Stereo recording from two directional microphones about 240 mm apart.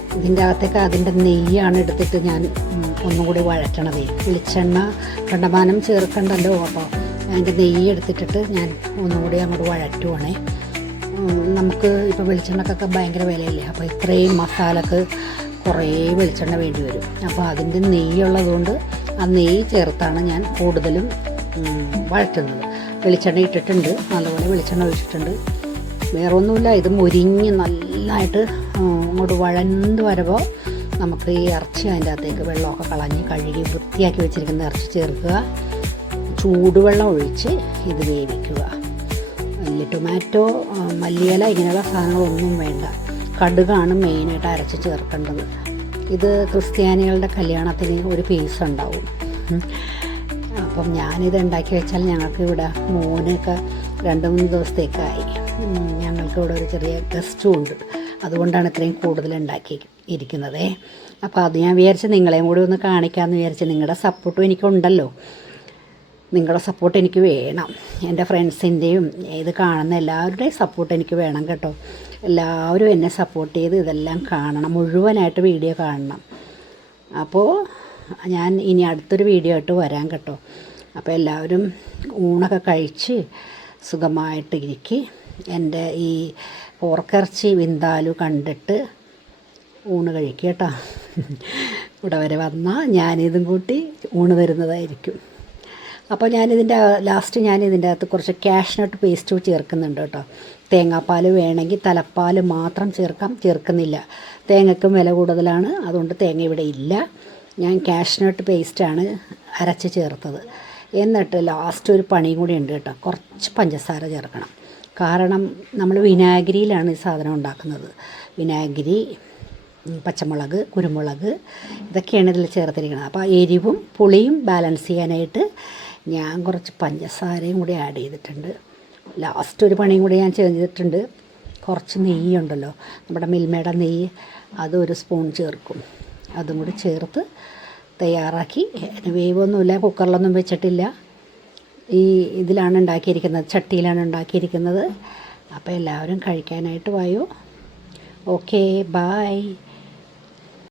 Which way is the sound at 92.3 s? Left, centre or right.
Centre.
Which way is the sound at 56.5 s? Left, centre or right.
Centre.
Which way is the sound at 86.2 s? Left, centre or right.
Centre.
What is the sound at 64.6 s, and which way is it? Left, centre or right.
A woman's voice, centre.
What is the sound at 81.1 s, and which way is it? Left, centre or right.
A woman's voice, centre.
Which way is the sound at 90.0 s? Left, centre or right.
Centre.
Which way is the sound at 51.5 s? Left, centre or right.
Centre.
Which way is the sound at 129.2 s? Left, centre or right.
Centre.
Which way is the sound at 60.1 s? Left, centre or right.
Centre.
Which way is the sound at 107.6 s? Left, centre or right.
Centre.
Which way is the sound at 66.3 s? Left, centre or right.
Centre.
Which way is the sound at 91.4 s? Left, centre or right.
Centre.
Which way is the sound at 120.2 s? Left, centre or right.
Centre.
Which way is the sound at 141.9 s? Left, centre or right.
Centre.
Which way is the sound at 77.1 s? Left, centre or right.
Right.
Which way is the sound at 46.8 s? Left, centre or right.
Centre.